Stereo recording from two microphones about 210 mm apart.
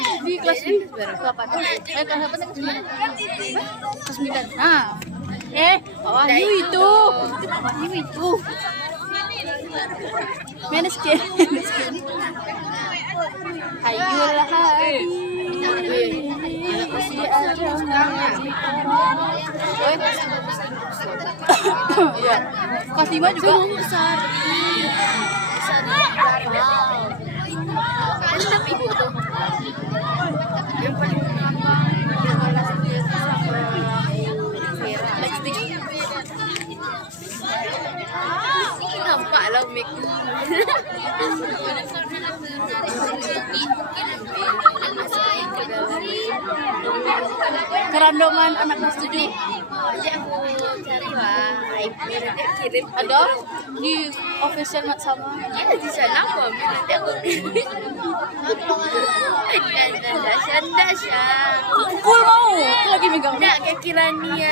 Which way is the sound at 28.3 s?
55° right (ahead or behind).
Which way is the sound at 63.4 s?
55° right (ahead or behind).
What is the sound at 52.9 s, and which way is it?
Speech, 35° right (ahead or behind).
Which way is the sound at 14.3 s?
35° right (ahead or behind).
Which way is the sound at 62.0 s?
30° right (ahead or behind).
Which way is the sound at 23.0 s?
35° right (ahead or behind).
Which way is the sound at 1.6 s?
60° right (ahead or behind).